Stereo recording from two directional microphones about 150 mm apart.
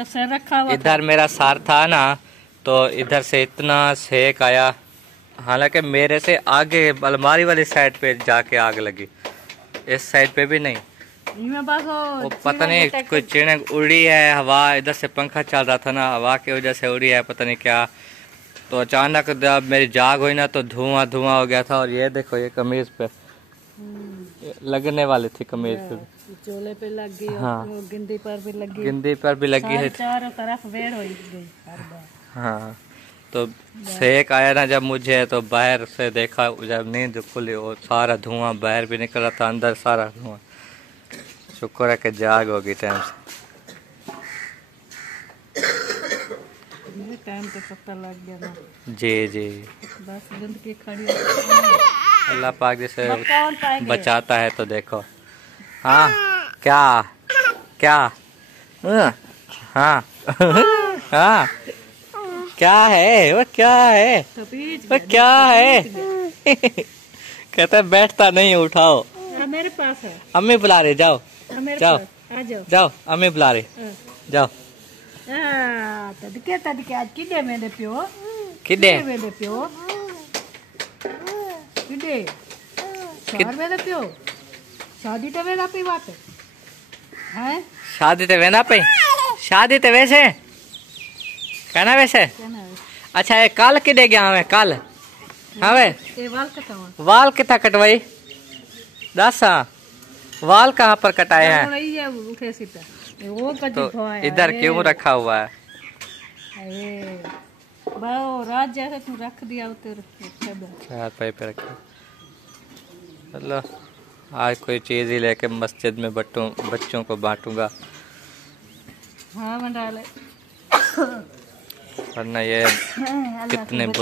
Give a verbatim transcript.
इधर मेरा सार था ना, तो इधर से इतना सेक आया, हालांकि मेरे से आगे अलमारी वाली साइड पे जाके आग लगी, इस साइड पे भी नहीं। वो पता नहीं कोई चिड़िया उड़ी है, हवा इधर से पंखा चल रहा था ना, हवा की वजह से उड़ी है पता नहीं क्या। तो अचानक जब मेरी जाग हुई ना तो धुआं धुआं हो गया था। और ये देखो ये कमीज पे लगने वाली थी, कमीज पे चोले पे लग गई, हाँ, गिंदी पर भी लगी, गिंदी पर भी लगी है, चारों तरफ वेड़ हो गई। हाँ, तो सेक आया ना जब मुझे, तो बाहर से देखा, जब नींद खुली और सारा धुआं बाहर भी निकल रहा था, अंदर सारा धुआं। शुक्र है कि जाग होगी टाइम से। टाइम पे पता लग गया ना। जी जी, बस जिंदगी खड़ी अल्लाह पाक जैसे बचाता है। तो देखो, हाँ क्या क्या हाँ हाँ क्या है वो, क्या है वो, क्या है कहते बैठता नहीं, उठाओ। मेरे पास है, अम्मी बुला रही, जाओ जाओ जाओ जाओ, अम्मी बुला रही, जाओ। तड़के तड़के आज किडे मेरे प्यो, किडे मेरे प्यो, किडे शार मेरे प्यो, शादी ते वेना पे बात है, शादी ते वेना पे, शादी ते वैसे कहना वैसे। अच्छा ये कल किडे गया हमें, कल हाँ वे वाल कटवा, वाल कितना कटवाई दस, वाल कहाँ पर कटाए हैं? वो तो इधर क्यों रखा हुआ है? रात जैसे तू रख दिया चार पे पे रखा। चलो आज कोई चीज ही लेके मस्जिद में बच्चों बच्चों को बांटूंगा। हाँ मंडाले, वरना ये कितने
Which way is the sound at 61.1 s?
35° left (ahead or behind).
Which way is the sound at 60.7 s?
15° left (ahead or behind).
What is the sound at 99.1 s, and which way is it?
A woman's voice, 10° left (ahead or behind).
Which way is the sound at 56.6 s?
10° left (ahead or behind).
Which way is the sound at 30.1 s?
40° left (ahead or behind).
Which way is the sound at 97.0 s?
10° left (ahead or behind).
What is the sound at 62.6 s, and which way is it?
Speech, 50° left (ahead or behind).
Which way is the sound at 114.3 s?
5° left (ahead or behind).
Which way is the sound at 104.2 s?
Centre (ahead or behind).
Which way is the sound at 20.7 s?
10° left (ahead or behind).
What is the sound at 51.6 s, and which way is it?
Laughter, 90° left.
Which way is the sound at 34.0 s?
5° left (ahead or behind).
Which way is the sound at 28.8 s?
20° right (ahead or behind).